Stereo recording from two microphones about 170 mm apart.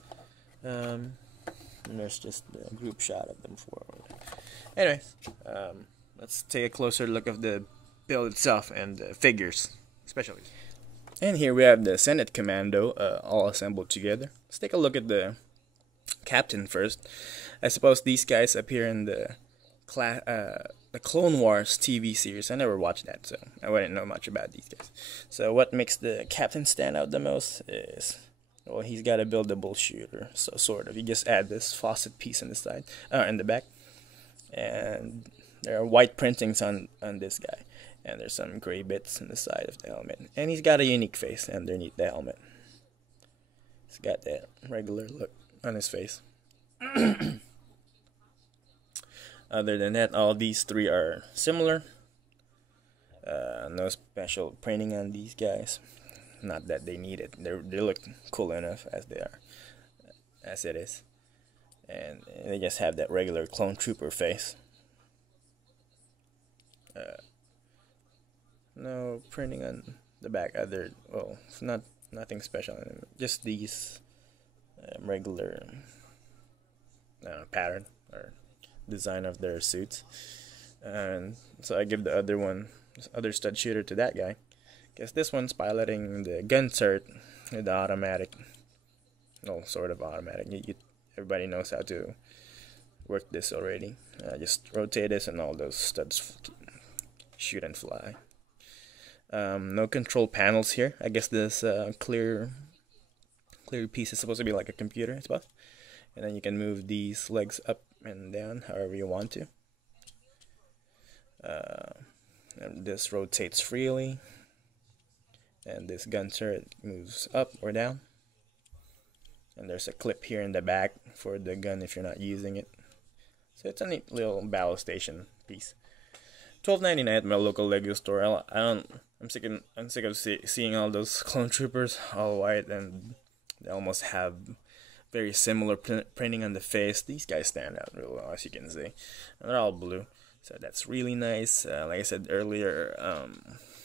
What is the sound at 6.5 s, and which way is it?
Speech, 15° right (ahead or behind).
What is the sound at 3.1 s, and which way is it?
Speech, 30° right (ahead or behind).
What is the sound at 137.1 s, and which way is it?
Speech, centre (ahead or behind).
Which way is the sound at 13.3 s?
5° right (ahead or behind).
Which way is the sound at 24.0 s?
15° right (ahead or behind).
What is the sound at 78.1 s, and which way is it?
Speech, 30° right (ahead or behind).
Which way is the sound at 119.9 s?
5° right (ahead or behind).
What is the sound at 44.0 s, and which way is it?
Speech, 15° right (ahead or behind).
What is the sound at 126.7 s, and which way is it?
Speech, 10° right (ahead or behind).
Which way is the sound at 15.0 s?
20° right (ahead or behind).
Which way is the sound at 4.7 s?
5° right (ahead or behind).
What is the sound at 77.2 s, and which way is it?
Speech, 10° right (ahead or behind).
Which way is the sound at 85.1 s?
15° right (ahead or behind).